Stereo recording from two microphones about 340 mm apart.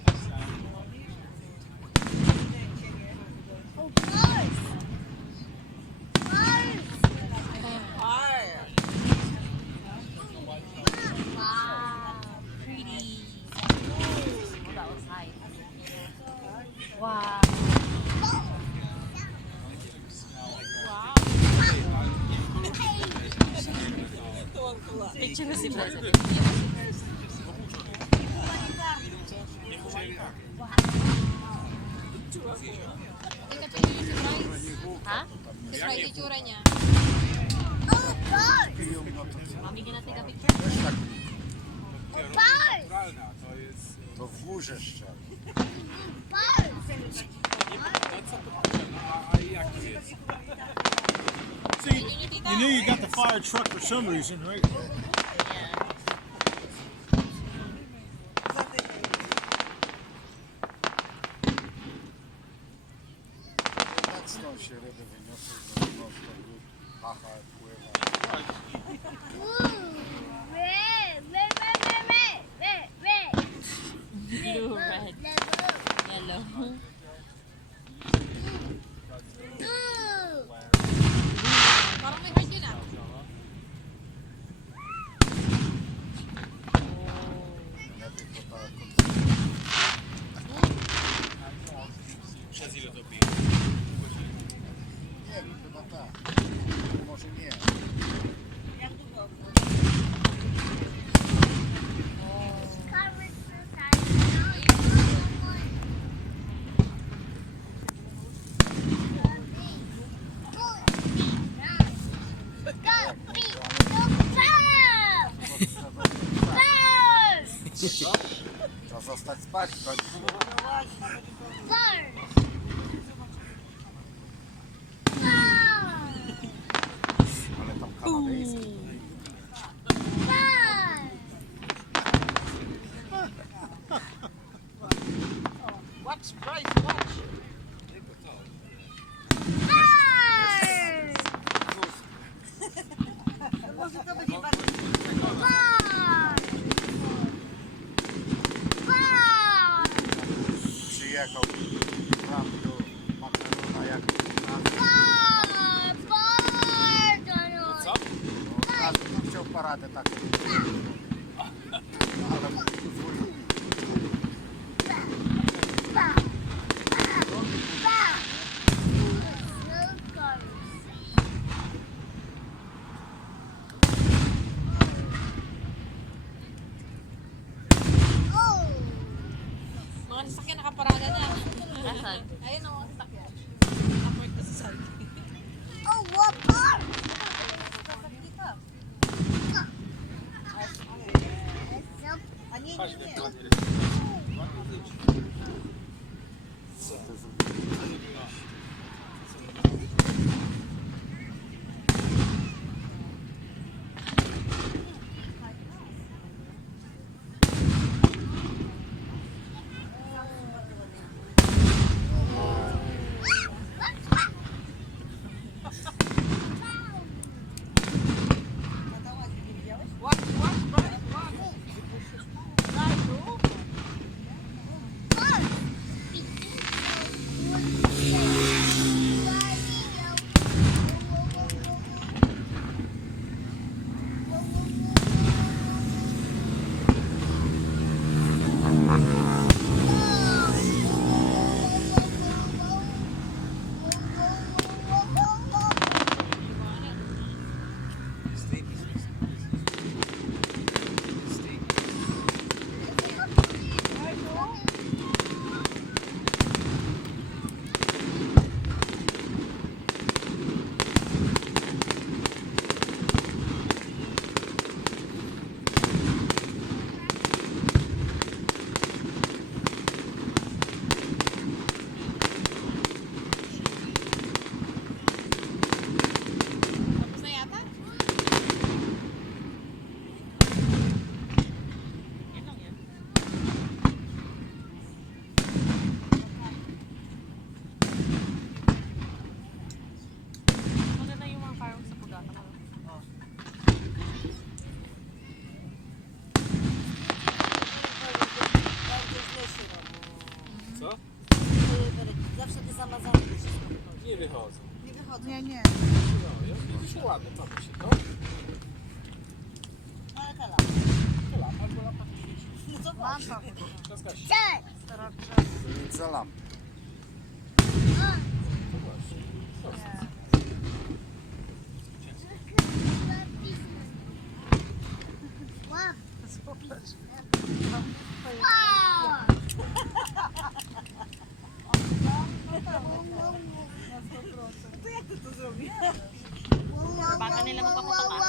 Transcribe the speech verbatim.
Wow. Wow. Picture si President. Hah? Sesuai itsura-nya. Oh, God. Mami, can I take a picture? To wóże jeszcze. See, you knew you got the fire truck for some reason, right? Yeah. Mocno się ryby wyniosły z morza, haha, pływa. Blue, red, yellow. Parang may heart yun ah. Przez ile to pił? Nie wiem, chyba tak. Może nie. Jak długo? Trzeba zostać spać w końcu. Ale tam kanadyjski. Watch, Bryce, watch. Może to będzie bardzo... Przyjechał tam do Makarona jak co? No, chciał paradę taką. Ale mu pozwolili. Mga sasakyan nakaparada na. Asan? Ayun ang mga sasakyan. Nakapark na sa sali. Oh, what part? Kaç metre var neresi? Var mı hiç? Co? Zawsze te zamazanki nie wychodzą. Nie wychodzą? Nie, nie. No, ja widzę, ładne, patrzcie się to. Ale ta lampa. To lampa, bo lampa tu świeci. No to lampa. Czas gasi. Cześć! Za lampę. To właśnie. Zobacz. To jak ty to zrobisz? Baka nila magpaputok ka?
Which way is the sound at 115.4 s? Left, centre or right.
Centre.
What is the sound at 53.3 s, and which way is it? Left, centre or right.
Speech, centre.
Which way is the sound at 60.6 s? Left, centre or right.
Centre.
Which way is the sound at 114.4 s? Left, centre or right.
Left.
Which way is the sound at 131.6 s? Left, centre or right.
Centre.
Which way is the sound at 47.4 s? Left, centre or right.
Centre.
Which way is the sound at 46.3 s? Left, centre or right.
Left.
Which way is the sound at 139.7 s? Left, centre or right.
Left.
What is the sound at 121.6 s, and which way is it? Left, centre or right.
Speech, left.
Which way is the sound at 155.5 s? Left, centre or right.
Left.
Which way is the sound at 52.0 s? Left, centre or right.
Centre.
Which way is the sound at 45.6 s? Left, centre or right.
Centre.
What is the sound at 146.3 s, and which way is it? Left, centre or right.
Fireworks, centre.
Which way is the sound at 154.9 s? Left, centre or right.
Left.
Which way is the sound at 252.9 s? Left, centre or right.
Centre.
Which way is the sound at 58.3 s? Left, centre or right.
Centre.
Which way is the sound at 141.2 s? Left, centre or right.
Centre.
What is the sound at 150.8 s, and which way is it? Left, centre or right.
Fireworks, centre.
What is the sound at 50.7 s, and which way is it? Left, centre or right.
Fireworks, centre.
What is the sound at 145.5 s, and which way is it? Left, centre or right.
Children playing, left.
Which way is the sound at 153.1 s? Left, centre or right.
Centre.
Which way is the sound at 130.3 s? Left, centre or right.
Left.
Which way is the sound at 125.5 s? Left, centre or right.
Left.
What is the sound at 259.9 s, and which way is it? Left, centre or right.
Fireworks, centre.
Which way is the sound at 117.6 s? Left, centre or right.
Centre.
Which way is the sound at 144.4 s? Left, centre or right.
Centre.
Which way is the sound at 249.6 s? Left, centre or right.
Centre.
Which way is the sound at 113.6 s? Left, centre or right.
Centre.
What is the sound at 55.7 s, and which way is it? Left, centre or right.
Fireworks, centre.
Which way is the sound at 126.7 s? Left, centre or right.
Centre.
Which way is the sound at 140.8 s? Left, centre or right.
Left.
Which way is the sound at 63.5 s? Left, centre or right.
Centre.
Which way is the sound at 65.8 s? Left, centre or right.
Centre.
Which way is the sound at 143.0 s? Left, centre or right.
Centre.